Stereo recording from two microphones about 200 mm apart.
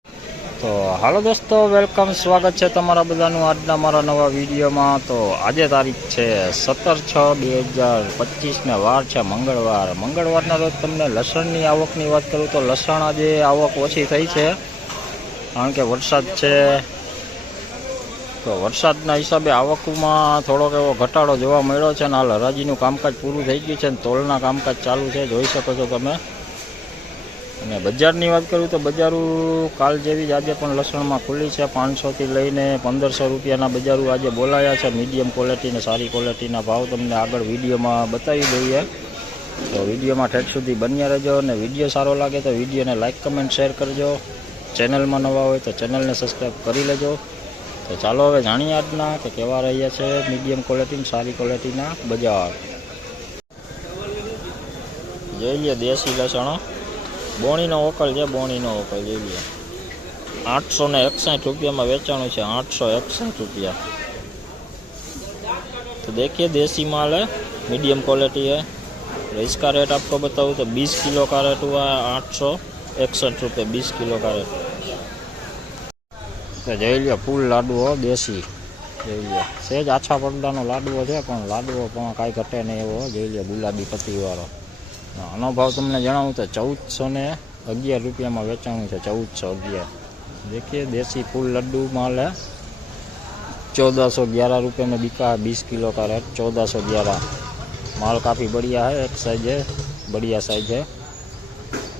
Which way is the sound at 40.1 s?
5° right (ahead or behind).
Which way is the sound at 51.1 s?
15° left (ahead or behind).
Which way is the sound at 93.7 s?
5° left (ahead or behind).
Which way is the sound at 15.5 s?
10° left (ahead or behind).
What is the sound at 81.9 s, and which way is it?
Speech, centre (ahead or behind).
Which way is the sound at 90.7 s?
5° left (ahead or behind).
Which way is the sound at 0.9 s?
Centre (ahead or behind).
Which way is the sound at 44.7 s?
5° left (ahead or behind).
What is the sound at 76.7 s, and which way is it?
Speech, 5° left (ahead or behind).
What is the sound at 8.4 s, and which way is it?
Speech, 10° left (ahead or behind).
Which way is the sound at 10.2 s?
Centre (ahead or behind).